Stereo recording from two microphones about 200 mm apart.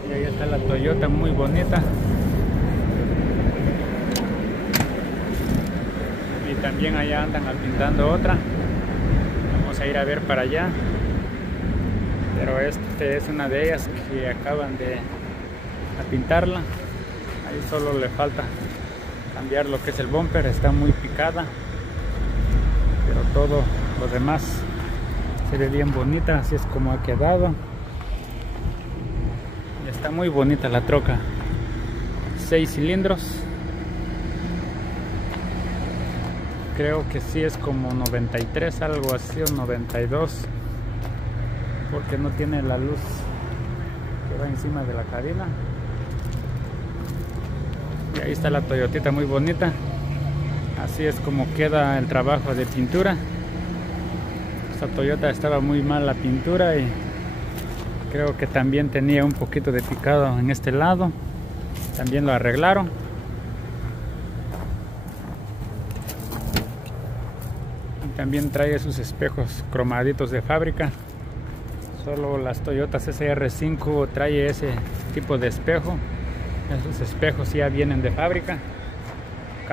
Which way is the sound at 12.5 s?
5° right (ahead or behind).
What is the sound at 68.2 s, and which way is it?
Speech, centre (ahead or behind).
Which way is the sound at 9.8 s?
5° left (ahead or behind).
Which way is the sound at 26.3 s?
15° left (ahead or behind).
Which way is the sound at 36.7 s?
5° left (ahead or behind).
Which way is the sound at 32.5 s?
5° left (ahead or behind).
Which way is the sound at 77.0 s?
Centre (ahead or behind).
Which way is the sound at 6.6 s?
10° left (ahead or behind).